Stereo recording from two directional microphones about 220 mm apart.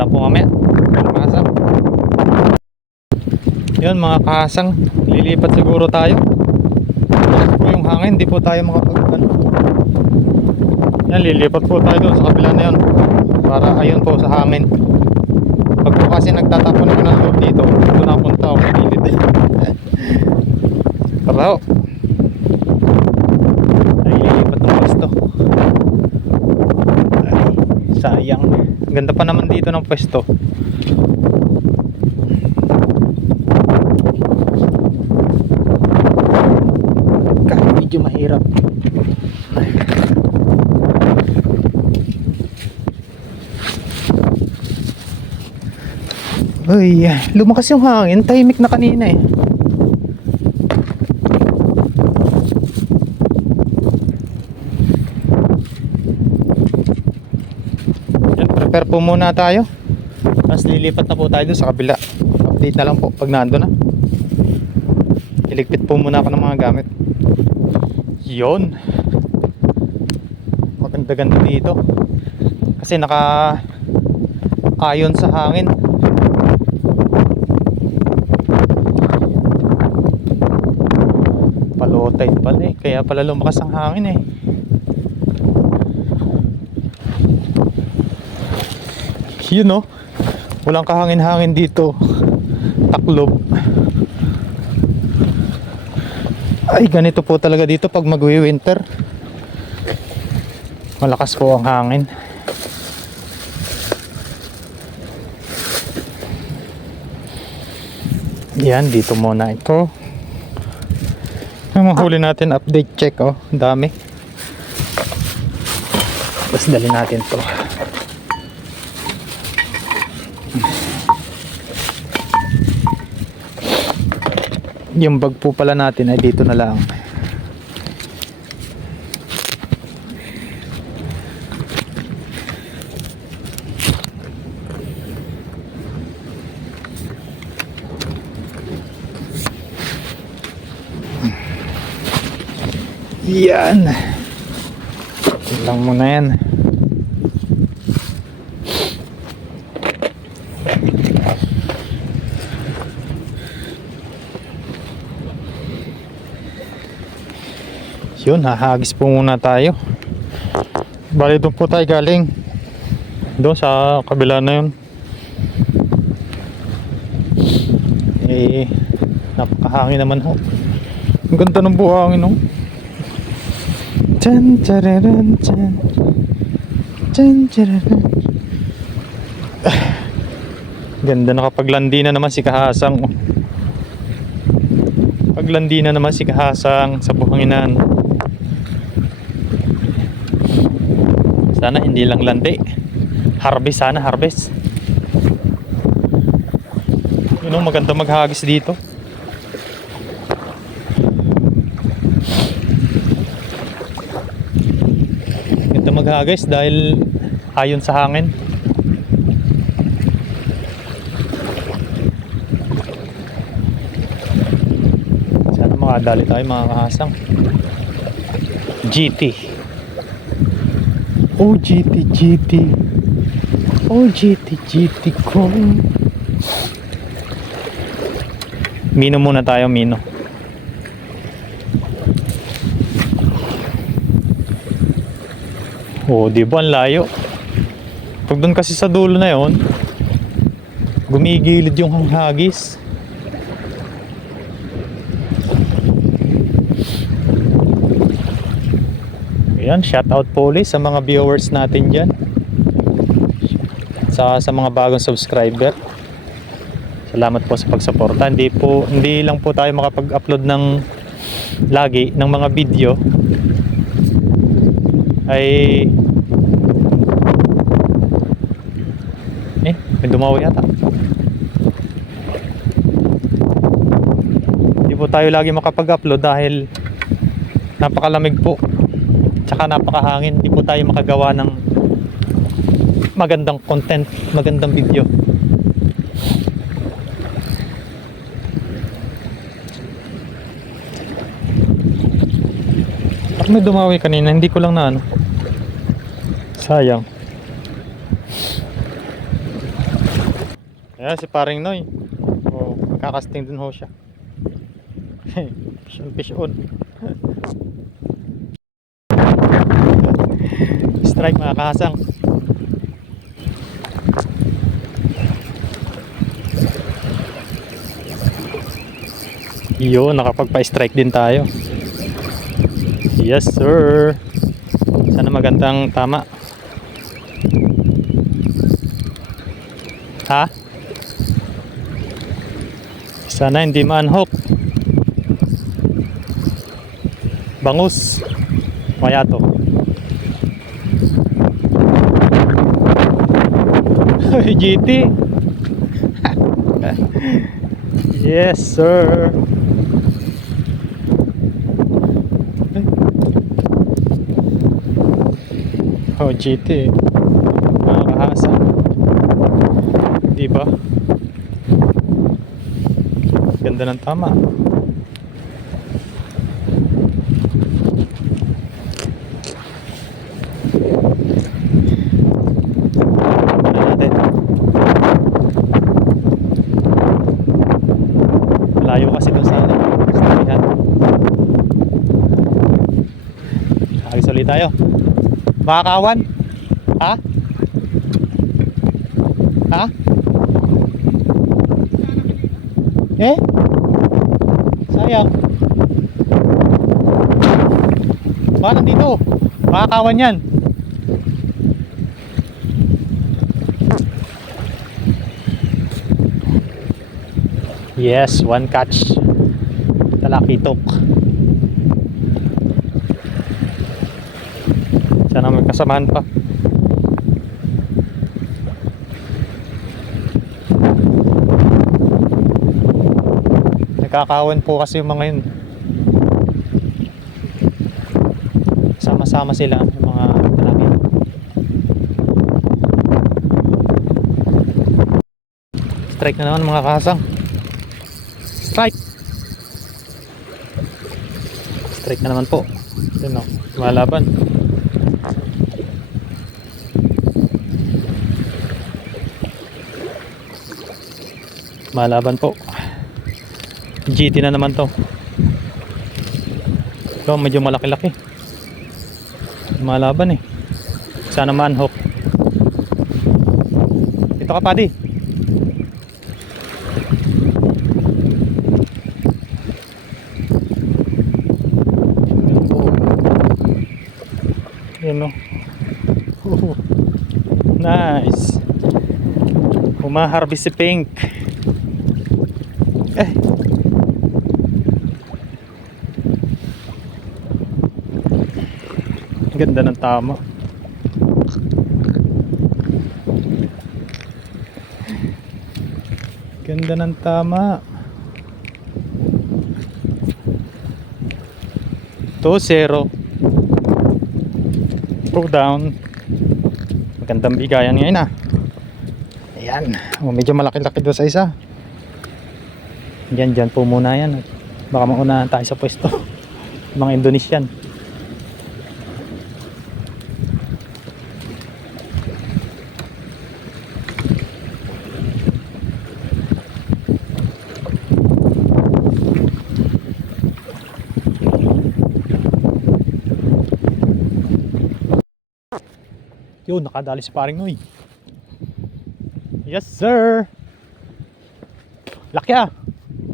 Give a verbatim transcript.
po mamaya kasang. Yun mga kasang, lilipat siguro tayo. Tapos po yung hangin, hindi po tayo makapag ano. Yan, lilipat po tayo doon sa kabila na yun para ayun po sa hangin. Pag po kasi nagtatapon ako ng loob dito, doon napunta ako sa gilid. Tara ho, ay lilipat ng pwesto. Ay, sayang. Ganda pa naman dito ng pwesto. Kahit medyo mahirap. Ay. Ay, lumakas yung hangin. Tahimik na kanina eh. Yan, prepare po muna tayo. Tapos lilipat na po tayo doon sa kabila. Update na lang po pag nando na. Iligpit po muna ako ng mga gamit. Yun. Maganda-ganda dito. Kasi naka ayon sa hangin. Palotay pala eh. Kaya pala lumakas ang hangin eh. Yun no. Walang kahangin-hangin dito. Taklob. Ay, ganito po talaga dito pag mag-winter. Malakas po ang hangin. Yan, dito muna ito. Ang mahuli natin, update check oh. Dami. Tapos dali natin to. Yung bag po pala natin ay dito na lang. Yan. Lang muna yan. Yun, hahagis po muna tayo. Bali doon po tayo galing. Doon sa kabila na yun. Eh, napakahangin naman ho. Ang ganda ng buhangin ho. Chan chararan chan. Chan chararan. Ganda, nakapaglandi na naman si Kahasang. Paglandi na naman si Kahasang sa buhanginan. Sana hindi lang landi. Harvest sana, harvest. You know, maganda maghagis dito. Maganda maghagis dahil ayon sa hangin. Sana makadali tayo mga Kahasang. G T. Oh G T, G T. Oh G T, G T ko. Mino muna tayo, mino. Oh, di ba ang layo? Pag doon kasi sa dulo na yon, gumigilid yung hanghagis. Ayan, shout out po ulit sa mga viewers natin dyan, sa, sa mga bagong subscriber. Salamat po sa pagsuporta. Hindi po, hindi lang po tayo makapag-upload ng lagi ng mga video ay eh, may dumawa yata. Hindi po tayo lagi makapag-upload dahil napakalamig po. Tsaka napakahangin, hindi po tayo makagawa ng magandang content, magandang video. May dumawi kanina, hindi ko lang na ano. Sayang. Ayan si paring Noy. O, kakasting din ho siya. Fish on, fish on. Strike mga kahasang. Iyo, nakapagpa-strike din tayo. Yes sir. Sana magandang tama. Ha? Sana hindi ma-unhook. Bangus. Mayato. G T. Yes sir. Oh, G T. Mga kahasa. Diba? Ganda ng tama. Layo kasi kung saan. Agis ulit tayo. Makakawan? Ha? Ha? Eh? Sayang. Baka nandito. Makakawan yan. Yes, one catch. Talakitok. Sana may kasamahan pa. Nagkakawan po kasi yung mga yun. Sama-sama sila yung mga talaki. Strike na naman mga kasang. Strike. Strike na naman po. Yun o, lumalaban. Malaban po. G T na naman to. Ito medyo malaki-laki. Malaban eh. Sana man-hook. Dito ka padi. Yan o. Uh, nice. Humaharbis si Pink. Eh. Ganda ng tama. Ganda ng tama. two zero. Go down. Magandang bigayan ngayon ah. Ayan. Oh, medyo malaki-laki doon sa isa. Diyan, diyan po muna yan. Baka maunahan tayo sa pwesto. Mga Indonesian. Yun, nakadali si paring Noy. Yes sir. Laki ah.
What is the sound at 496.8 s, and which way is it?
Speech, 5° right (ahead or behind).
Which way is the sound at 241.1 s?
Centre (ahead or behind).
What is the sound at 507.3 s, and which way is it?
Speech, 10° left (ahead or behind).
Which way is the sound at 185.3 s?
Centre (ahead or behind).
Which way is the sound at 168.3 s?
20° left (ahead or behind).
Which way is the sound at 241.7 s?
30° left (ahead or behind).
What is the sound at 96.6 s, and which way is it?
Speech, 10° left (ahead or behind).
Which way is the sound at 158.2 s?
Centre (ahead or behind).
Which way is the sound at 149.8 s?
25° right (ahead or behind).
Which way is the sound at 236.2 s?
Centre (ahead or behind).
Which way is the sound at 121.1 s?
5° right (ahead or behind).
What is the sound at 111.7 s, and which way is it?
Speech, centre (ahead or behind).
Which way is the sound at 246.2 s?
40° left (ahead or behind).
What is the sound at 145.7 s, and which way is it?
Speech, 5° right (ahead or behind).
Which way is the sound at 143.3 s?
Centre (ahead or behind).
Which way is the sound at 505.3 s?
Centre (ahead or behind).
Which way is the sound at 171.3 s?
5° right (ahead or behind).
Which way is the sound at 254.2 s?
20° left (ahead or behind).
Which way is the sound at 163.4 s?
5° left (ahead or behind).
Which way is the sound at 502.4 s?
Centre (ahead or behind).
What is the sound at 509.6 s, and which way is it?
Speech, 10° left (ahead or behind).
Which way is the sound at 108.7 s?
Centre (ahead or behind).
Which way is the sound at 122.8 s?
Centre (ahead or behind).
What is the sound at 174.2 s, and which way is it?
Speech, 5° right (ahead or behind).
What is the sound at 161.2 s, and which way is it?
Speech, centre (ahead or behind).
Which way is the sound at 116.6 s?
5° right (ahead or behind).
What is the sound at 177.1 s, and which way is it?
A woman's voice, centre (ahead or behind).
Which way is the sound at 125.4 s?
10° right (ahead or behind).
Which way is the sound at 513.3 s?
10° left (ahead or behind).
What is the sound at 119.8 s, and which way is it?
Stir, 20° right (ahead or behind).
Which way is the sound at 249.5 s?
5° left (ahead or behind).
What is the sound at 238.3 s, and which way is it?
Speech, centre (ahead or behind).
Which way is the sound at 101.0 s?
5° left (ahead or behind).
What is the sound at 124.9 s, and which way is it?
Speech, 5° left (ahead or behind).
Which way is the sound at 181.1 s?
10° left (ahead or behind).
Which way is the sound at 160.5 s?
15° right (ahead or behind).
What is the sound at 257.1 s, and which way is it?
Speech, centre (ahead or behind).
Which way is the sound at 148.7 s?
Centre (ahead or behind).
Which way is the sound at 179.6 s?
Centre (ahead or behind).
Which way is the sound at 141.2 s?
5° left (ahead or behind).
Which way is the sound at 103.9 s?
10° left (ahead or behind).